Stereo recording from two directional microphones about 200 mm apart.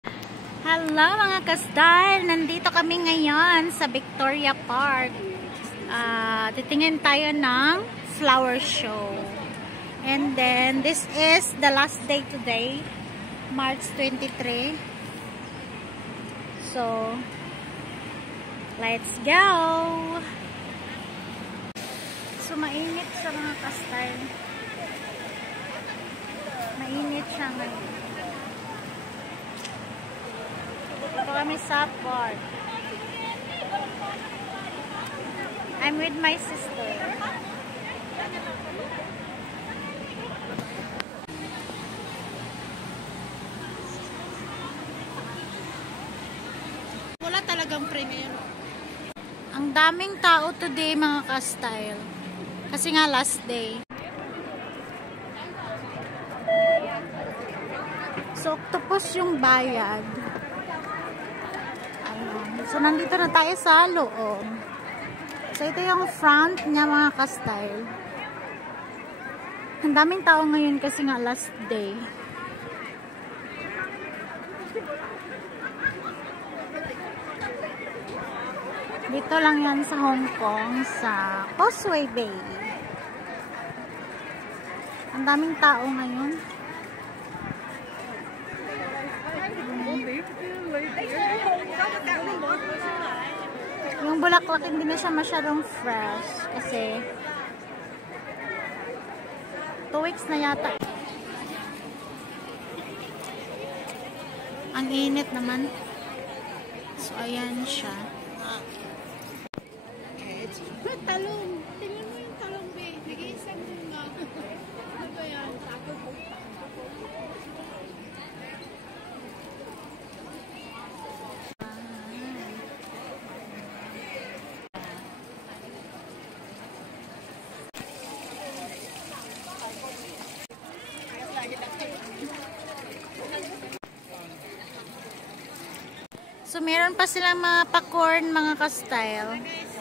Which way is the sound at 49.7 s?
5° left (ahead or behind).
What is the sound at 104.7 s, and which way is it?
A woman's voice, centre (ahead or behind).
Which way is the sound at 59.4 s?
20° right (ahead or behind).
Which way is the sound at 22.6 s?
15° right (ahead or behind).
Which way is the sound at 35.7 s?
10° right (ahead or behind).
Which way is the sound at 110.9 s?
45° left (ahead or behind).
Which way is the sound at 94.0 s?
10° right (ahead or behind).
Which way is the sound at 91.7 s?
75° right (ahead or behind).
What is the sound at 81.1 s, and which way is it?
A woman's voice, 10° right (ahead or behind).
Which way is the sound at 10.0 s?
15° right (ahead or behind).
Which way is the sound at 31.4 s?
10° right (ahead or behind).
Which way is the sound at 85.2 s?
15° right (ahead or behind).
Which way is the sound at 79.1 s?
5° right (ahead or behind).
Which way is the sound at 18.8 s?
10° right (ahead or behind).